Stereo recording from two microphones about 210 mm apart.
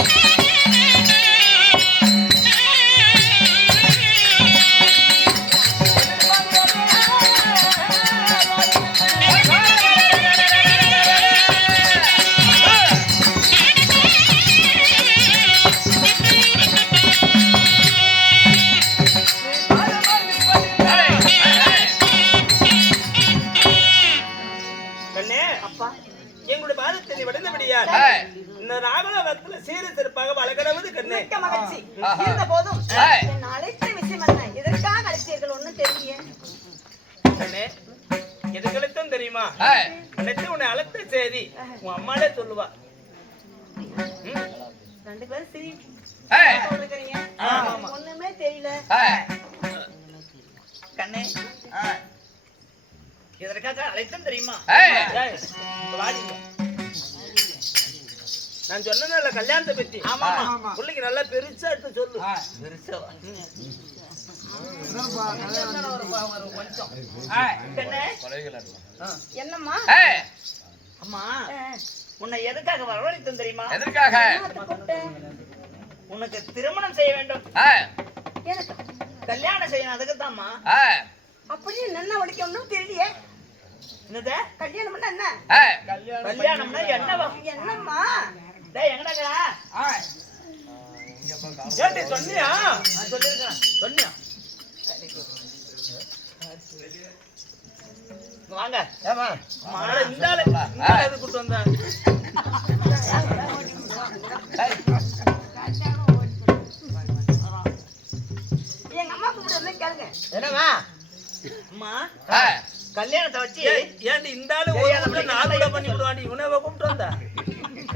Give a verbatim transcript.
தெரியுமா? உன்னை அழைத்த செய்தி உன் அம்மாலே சொல்லுவா. ரெண்டு பேரும் ஒண்ணுமே தெரியல கண்ணே. இதற்காக அழைத்தம் தெரியுமா? நான் சொன்னேன்ல கல்யாணத்தை பத்தி. பிள்ளைக்கு நல்லா பெருசா எடுத்து சொல்லு. பெருசா என்னம்மா? அம்மா உன்னை எதுக்காக வரவழைத்தோம் தெரியுமா? எதற்காக? உனக்கு திருமணம் செய்ய வேண்டும். கல்யாணம் செய்யணும், அதுக்குதாம்மா. அப்படியே என்ன வலிக்கணும் தெரியலையே. என்னது கல்யாணம்னா என்ன? கல்யாணம்னா என்னவா? என்னம்மா டேய் எங்கடா? ஏண்டி சொன்னியா? நான் சொல்லிருக்கேன். சொன்னியா? வாங்க. ஏமா மாட இந்தால இந்தால எது கூட்டி வந்தா? எங்க அம்மா கூப்பிட்டு வந்து கேளுங்க. என்னமா? அம்மா கல்யாணத்தை வச்சு ஏண்டி இந்தால ஒரு நாலு கூட பண்ணி விடுவாண்டி. இவனை கூப்பிட்டு வந்தா?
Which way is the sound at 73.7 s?
5° left (ahead or behind).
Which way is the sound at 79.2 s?
15° right (ahead or behind).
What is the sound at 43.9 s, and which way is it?
Music, centre (ahead or behind).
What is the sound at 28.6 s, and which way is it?
A man's voice, 15° left (ahead or behind).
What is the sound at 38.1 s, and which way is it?
Speech, centre (ahead or behind).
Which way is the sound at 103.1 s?
25° left (ahead or behind).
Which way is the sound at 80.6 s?
Centre (ahead or behind).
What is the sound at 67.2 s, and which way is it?
Speech, centre (ahead or behind).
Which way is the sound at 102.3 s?
25° left (ahead or behind).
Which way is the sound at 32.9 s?
Centre (ahead or behind).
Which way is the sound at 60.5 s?
10° right (ahead or behind).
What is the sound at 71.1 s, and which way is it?
Speech, 10° right (ahead or behind).